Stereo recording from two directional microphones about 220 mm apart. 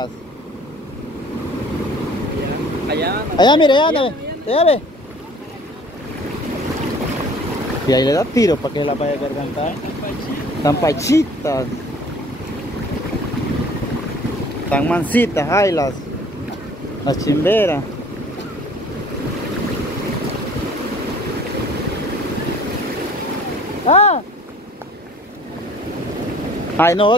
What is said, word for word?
Allá, allá, mire, allá, allá, allá, ve. Y ahí le da tiro para que la vaya a gargantar. Están pachitas. Están mansitas, ay, las, las chimberas. Ah. Ay, no.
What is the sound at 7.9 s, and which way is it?
Speech, 15° left (ahead or behind).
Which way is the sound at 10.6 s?
15° left (ahead or behind).